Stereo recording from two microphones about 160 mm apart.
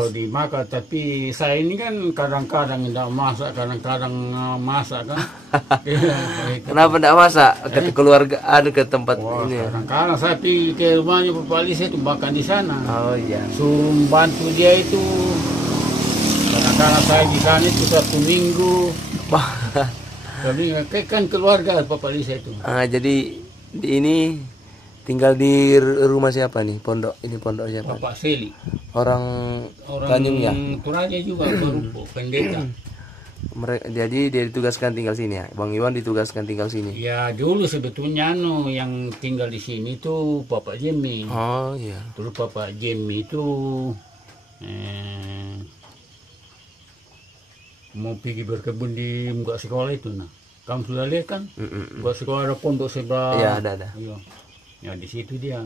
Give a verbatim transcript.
dimakan, tapi saya ini kan kadang-kadang tidak masak, kadang-kadang masak kan. Kenapa tidak masak? Ke keluarga ada ke tempat oh, ini. Kadang-kadang saya pergi ke rumahnya Bapak Ali, saya itu makan di sana. Oh iya. Suruh bantu dia itu. Kadang-kadang saya di sana itu satu minggu. Tapi kan keluarga Bapak Ali saya itu. Ah, jadi ini tinggal di rumah siapa nih? Pondok ini pondok siapa? Bapak Seli. Orang orang Tanjung ya? Toraja juga, baru pendeta. Mereka, jadi dia ditugaskan tinggal sini ya? Bang Iwan ditugaskan tinggal sini? Ya dulu sebetulnya no, yang tinggal di sini itu Bapak Jemi. Oh iya. Terus Bapak Jemi itu eh, mau pergi berkebun di muka sekolah itu nah. Kamu sudah lihat kan? Mm -mm. Muka sekolah ada pondok sebelah. Iya ada ada. Iya. Ya di situ dia.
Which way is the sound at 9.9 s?
15° right (ahead or behind).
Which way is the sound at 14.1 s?
15° right (ahead or behind).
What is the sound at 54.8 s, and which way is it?
Speech, 15° right (ahead or behind).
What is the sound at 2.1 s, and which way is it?
A man's voice, 20° right (ahead or behind).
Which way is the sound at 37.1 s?
75° right (ahead or behind).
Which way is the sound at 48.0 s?
15° right (ahead or behind).